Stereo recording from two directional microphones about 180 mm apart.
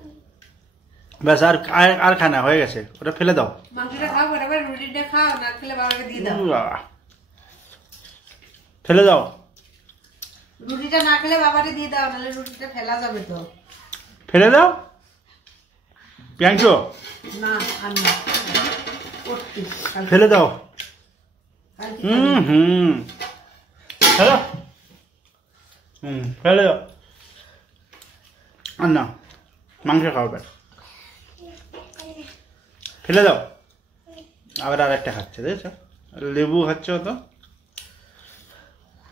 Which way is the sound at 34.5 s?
5° left (ahead or behind).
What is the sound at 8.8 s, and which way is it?
Speech, 10° left (ahead or behind).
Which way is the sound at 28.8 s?
Centre (ahead or behind).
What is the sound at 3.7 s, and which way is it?
A woman's voice, 60° left (ahead or behind).